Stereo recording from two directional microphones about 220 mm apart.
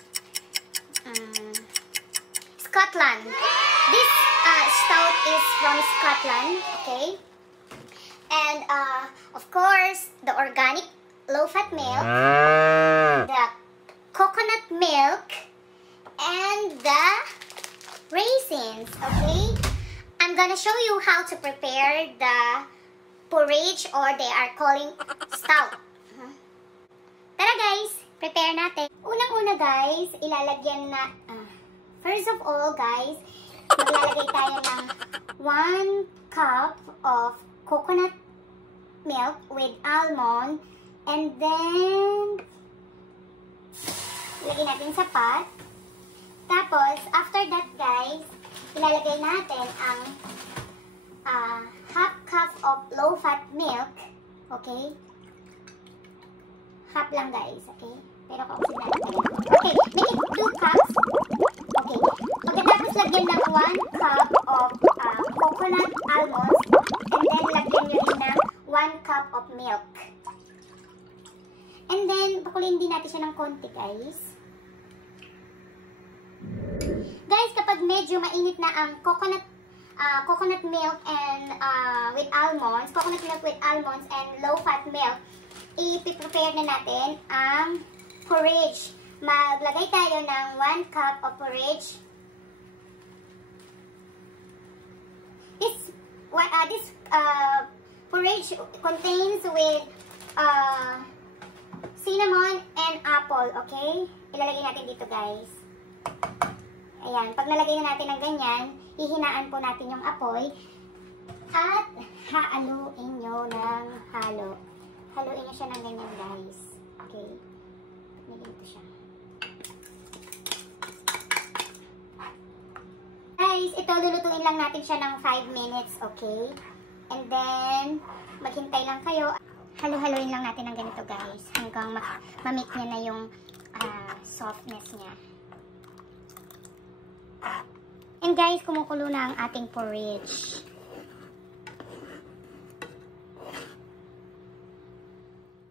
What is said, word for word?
Um, Scotland. This uh, stout is from Scotland, okay? And uh, of course, the organic low-fat milk, the coconut milk, and the raisins, okay? I'm gonna show you how to prepare the porridge, or they are calling stout. Tara guys, prepare natin. Unang-una guys, ilalagyan na, uh, first of all guys, maglalagay tayo ng one cup of coconut milk with almond, and then ilagay natin sa pot. Tapos, after that guys, ilalagay natin ang uh, half cup of low-fat milk, okay? Half lang guys, okay? Pero kausap natin. Okay, make it two cups. Okay. Pagkatapos lagyan ng one cup of uh, coconut almonds, and then lagyan nyo rin ng one cup of milk. And then, pakuloyin din natin siya ng konti guys. Guys, kapag medyo mainit na ang coconut uh, coconut milk and uh, with almonds, coconut milk with almonds and low-fat milk, i-prepare na natin ang porridge. Maglagay tayo ng one cup of porridge. This uh, this uh, porridge contains with uh, cinnamon and apple, okay? Ilalagay natin dito guys. Ayan, pag nalagay na natin ng ganyan, hihinaan po natin yung apoy at haluin nyo ng halo. Haluin nyo siya ng ganyan guys. Okay. Nilito siya. Guys, ito lulutuin lang natin siya ng five minutes, okay? And then, maghintay lang kayo. Halo-haloin lang natin ng ganito guys. Hanggang ma-make niya na yung uh, softness niya. And guys, kumukulo na ang ating porridge.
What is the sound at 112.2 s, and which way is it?
A child's voice, 20° left (ahead or behind).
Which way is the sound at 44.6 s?
10° left (ahead or behind).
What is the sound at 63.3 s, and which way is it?
A child's voice, 10° left (ahead or behind).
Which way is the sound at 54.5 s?
15° left (ahead or behind).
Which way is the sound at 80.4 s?
10° left (ahead or behind).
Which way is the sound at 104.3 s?
10° left (ahead or behind).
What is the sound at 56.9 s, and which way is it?
A child's voice, 15° left (ahead or behind).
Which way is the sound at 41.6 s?
10° left (ahead or behind).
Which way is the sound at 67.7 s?
Centre (ahead or behind).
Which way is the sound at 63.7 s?
5° left (ahead or behind).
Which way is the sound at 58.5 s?
Centre (ahead or behind).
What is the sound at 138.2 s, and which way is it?
A child's voice, 5° left (ahead or behind).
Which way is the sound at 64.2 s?
Centre (ahead or behind).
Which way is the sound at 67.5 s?
15° left (ahead or behind).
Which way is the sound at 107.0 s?
10° left (ahead or behind).